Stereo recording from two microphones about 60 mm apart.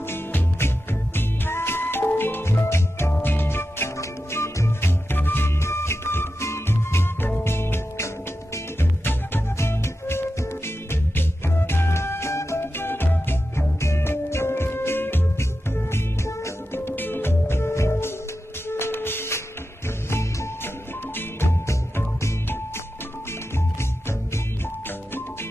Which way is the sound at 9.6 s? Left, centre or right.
Left.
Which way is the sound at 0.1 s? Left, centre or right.
Left.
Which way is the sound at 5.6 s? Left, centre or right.
Left.